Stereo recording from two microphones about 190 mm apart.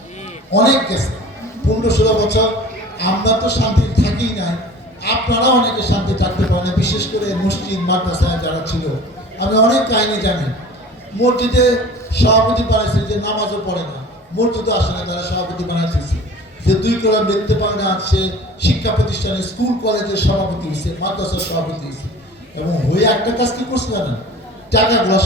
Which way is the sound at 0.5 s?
60° left (ahead or behind).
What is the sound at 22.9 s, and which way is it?
A man's voice, 60° left (ahead or behind).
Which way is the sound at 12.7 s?
60° left (ahead or behind).